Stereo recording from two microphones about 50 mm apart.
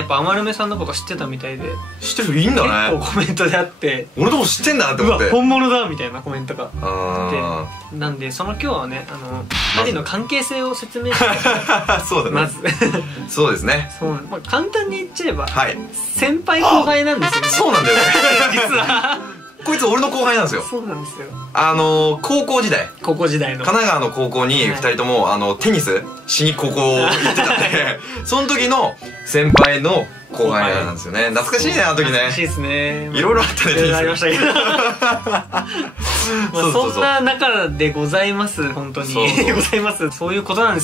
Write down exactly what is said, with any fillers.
やっぱ余目さんのこと知ってたみたいで、知ってる人いいんだね。結構コメントであって、俺とも知ってんだって思って、うわ本物だみたいなコメントがあって、なんでその今日はね、あのふたりの関係性を説明してそうだね、まずそうですね。そう、まあ、簡単に言っちゃえば、はい、先輩後輩なんですよね。そうなんだよね実はこいつ俺の後輩なんですよ。そうなんですよ。あの高校時代高校時代の神奈川の高校にふたりともあのテニスしに高校行ってたんでその時の先輩の後輩なんですよね。懐かしいね、あの時ね。懐かしいですね。いろいろあったね。いろいろありましたけどまあそんな中でございます。本当にございます。そういうことなんです。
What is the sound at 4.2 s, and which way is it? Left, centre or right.
Speech, centre.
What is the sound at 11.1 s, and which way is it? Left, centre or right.
Speech, centre.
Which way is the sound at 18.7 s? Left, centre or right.
Centre.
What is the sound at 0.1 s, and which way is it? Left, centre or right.
Speech, centre.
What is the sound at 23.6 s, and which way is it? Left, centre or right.
Speech, centre.